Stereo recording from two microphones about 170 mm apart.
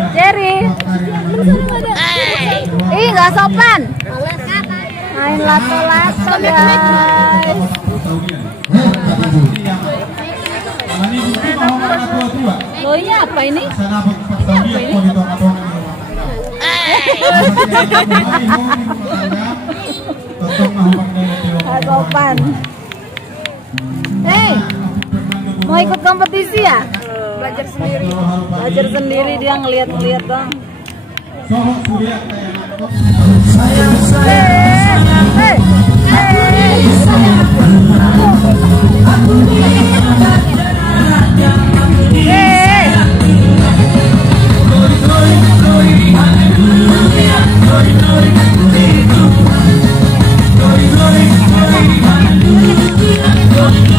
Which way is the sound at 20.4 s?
30° right (ahead or behind).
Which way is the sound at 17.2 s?
20° right (ahead or behind).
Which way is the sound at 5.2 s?
15° right (ahead or behind).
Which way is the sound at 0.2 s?
5° left (ahead or behind).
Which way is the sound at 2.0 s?
Centre (ahead or behind).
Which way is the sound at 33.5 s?
20° right (ahead or behind).